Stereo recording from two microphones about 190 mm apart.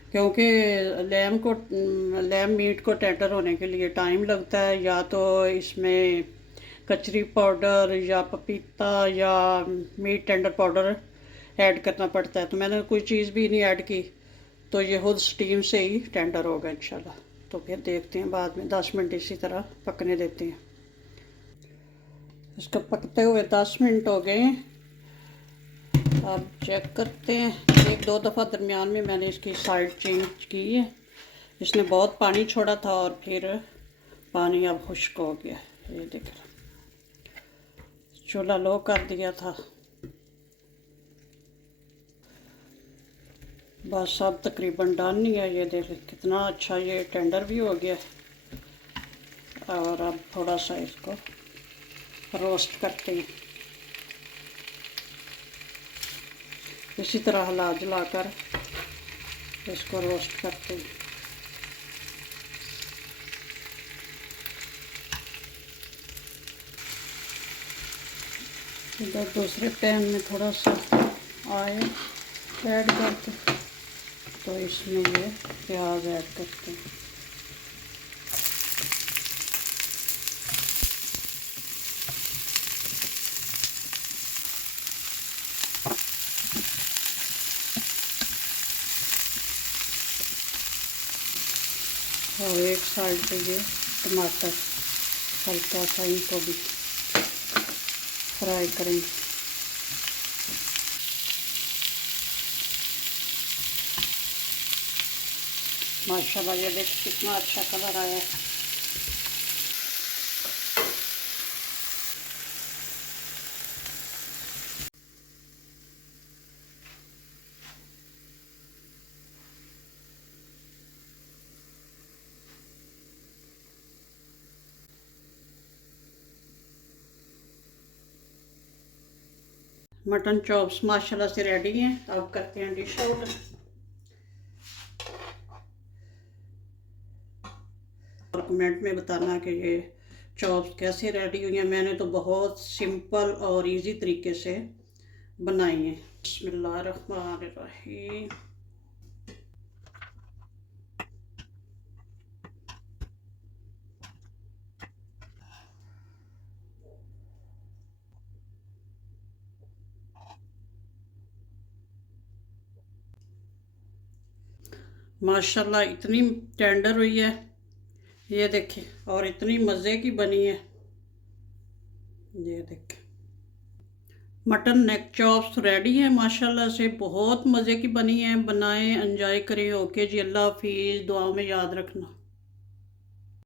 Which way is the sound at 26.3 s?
25° left (ahead or behind).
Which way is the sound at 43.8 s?
30° left (ahead or behind).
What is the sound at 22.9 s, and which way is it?
Speech, 20° left (ahead or behind).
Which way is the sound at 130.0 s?
55° left (ahead or behind).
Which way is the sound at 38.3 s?
25° left (ahead or behind).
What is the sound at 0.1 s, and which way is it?
Speech, 20° left (ahead or behind).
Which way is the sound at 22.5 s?
20° left (ahead or behind).